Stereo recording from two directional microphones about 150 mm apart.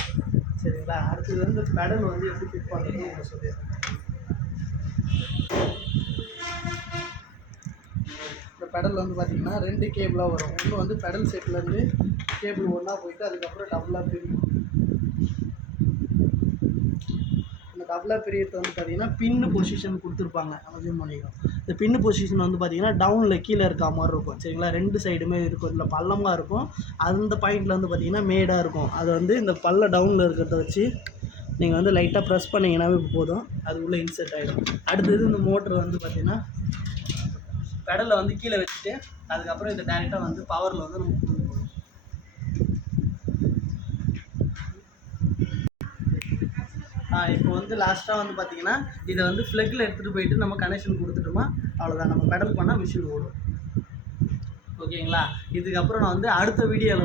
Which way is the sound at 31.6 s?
60° left (ahead or behind).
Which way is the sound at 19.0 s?
35° left (ahead or behind).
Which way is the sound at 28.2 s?
60° left (ahead or behind).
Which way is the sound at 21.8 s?
45° left (ahead or behind).